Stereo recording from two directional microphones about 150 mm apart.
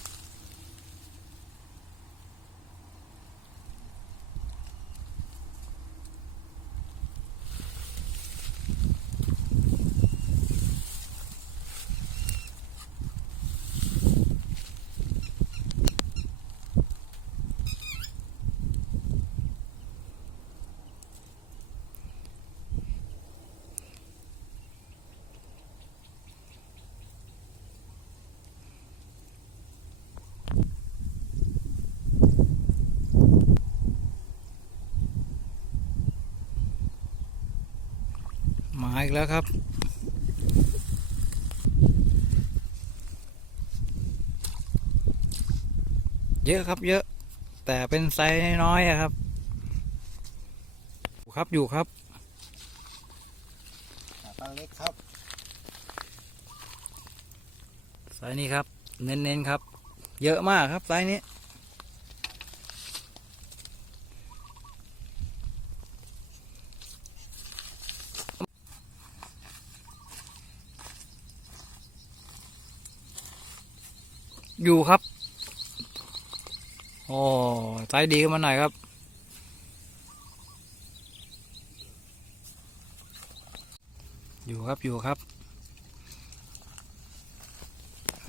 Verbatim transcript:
มาอีกแล้วครับเยอะครับเยอะแต่เป็นไซส์น้อยๆครับอยู่ครับอยู่ครับปลาเล็กครับไซส์นี้ครับเน้นๆครับเยอะมากครับไซส์นี้อยู่ครับโอ้ไซส์ดีขึ้นมาหน่อยครับอยู่ครับอยู่ครับ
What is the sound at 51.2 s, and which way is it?
Speech, 15° right (ahead or behind).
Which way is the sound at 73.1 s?
30° right (ahead or behind).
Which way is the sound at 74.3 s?
10° right (ahead or behind).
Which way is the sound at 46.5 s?
5° right (ahead or behind).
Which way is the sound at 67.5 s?
15° right (ahead or behind).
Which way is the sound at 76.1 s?
30° right (ahead or behind).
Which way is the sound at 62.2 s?
5° left (ahead or behind).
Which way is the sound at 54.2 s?
Centre (ahead or behind).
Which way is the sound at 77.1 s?
10° right (ahead or behind).